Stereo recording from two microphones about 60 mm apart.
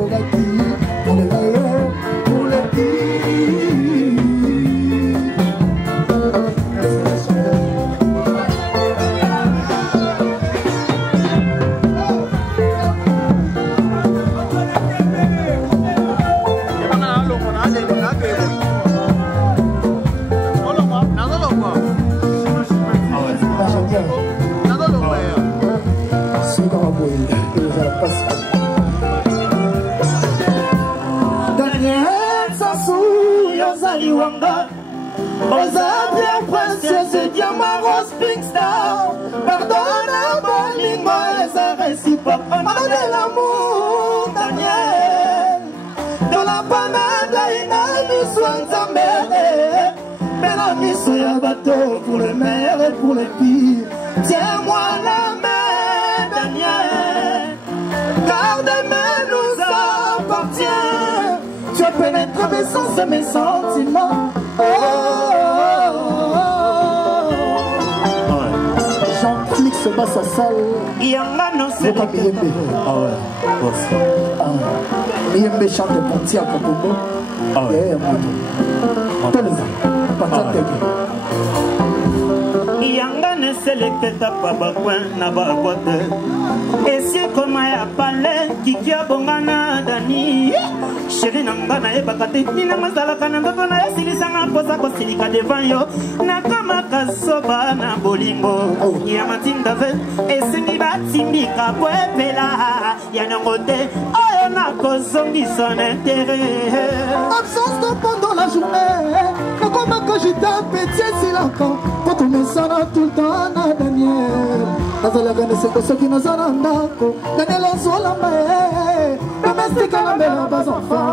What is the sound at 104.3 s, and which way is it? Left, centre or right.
Speech, left.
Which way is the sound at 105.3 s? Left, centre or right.
Left.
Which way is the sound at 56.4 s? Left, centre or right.
Left.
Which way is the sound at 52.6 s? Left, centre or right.
Left.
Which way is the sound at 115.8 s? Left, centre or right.
Left.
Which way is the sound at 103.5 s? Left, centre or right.
Left.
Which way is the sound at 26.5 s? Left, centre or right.
Left.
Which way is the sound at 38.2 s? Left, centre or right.
Left.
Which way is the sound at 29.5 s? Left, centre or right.
Left.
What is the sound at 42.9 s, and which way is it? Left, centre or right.
Music, left.